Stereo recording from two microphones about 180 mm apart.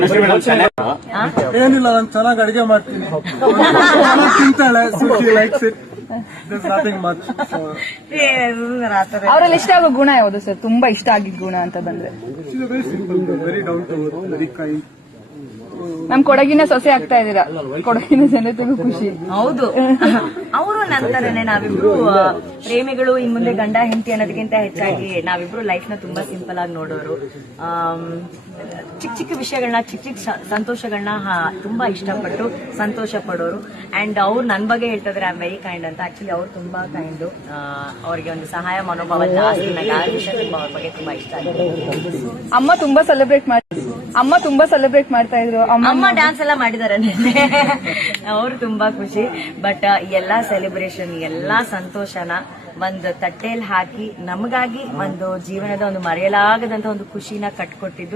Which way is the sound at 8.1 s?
5° left (ahead or behind).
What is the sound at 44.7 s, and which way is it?
A woman's voice, 10° left (ahead or behind).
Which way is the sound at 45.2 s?
35° left (ahead or behind).